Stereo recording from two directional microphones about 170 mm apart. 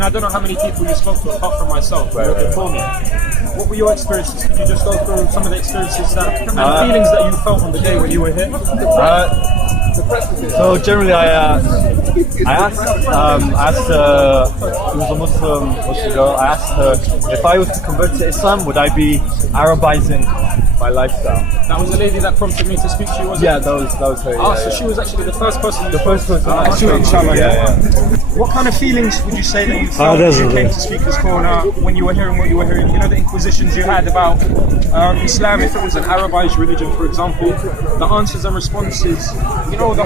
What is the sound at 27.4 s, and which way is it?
Speech, centre (ahead or behind).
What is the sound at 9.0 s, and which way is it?
Speech, 5° right (ahead or behind).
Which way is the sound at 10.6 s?
Centre (ahead or behind).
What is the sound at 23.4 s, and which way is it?
Speech, centre (ahead or behind).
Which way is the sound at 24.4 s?
20° left (ahead or behind).